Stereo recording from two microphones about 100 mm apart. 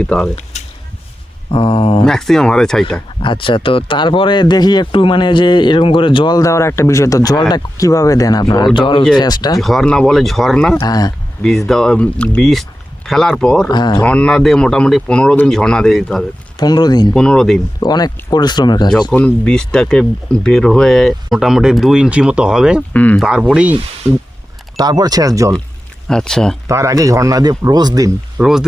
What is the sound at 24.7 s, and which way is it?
Speech, 40° right (ahead or behind).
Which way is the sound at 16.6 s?
45° left (ahead or behind).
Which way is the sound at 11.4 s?
5° left (ahead or behind).